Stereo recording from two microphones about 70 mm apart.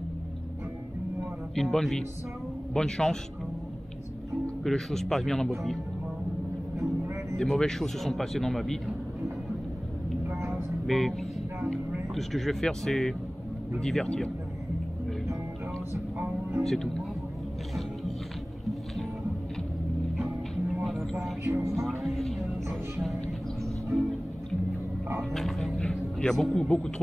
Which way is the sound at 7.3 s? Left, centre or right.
Centre.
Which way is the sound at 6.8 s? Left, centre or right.
Right.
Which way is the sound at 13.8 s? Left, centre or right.
Centre.